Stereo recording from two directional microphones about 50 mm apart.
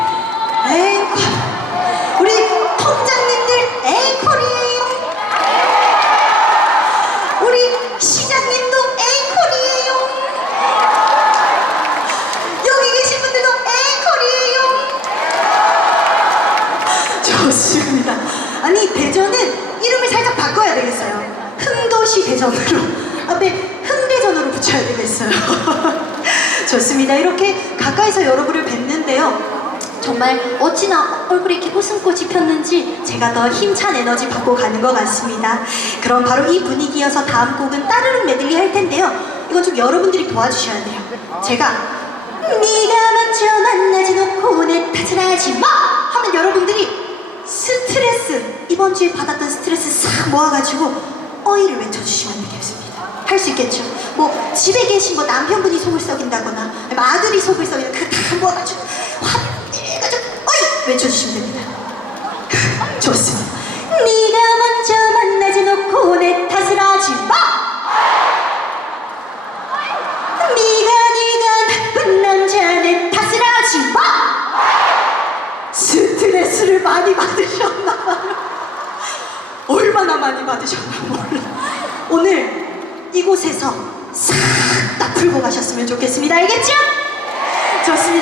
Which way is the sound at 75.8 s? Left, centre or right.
Left.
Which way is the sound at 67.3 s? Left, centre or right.
Centre.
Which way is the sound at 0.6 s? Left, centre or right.
Left.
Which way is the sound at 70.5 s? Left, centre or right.
Centre.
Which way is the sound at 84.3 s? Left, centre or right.
Left.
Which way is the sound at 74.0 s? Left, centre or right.
Left.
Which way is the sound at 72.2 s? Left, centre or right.
Left.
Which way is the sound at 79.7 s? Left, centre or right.
Left.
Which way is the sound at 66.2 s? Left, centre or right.
Left.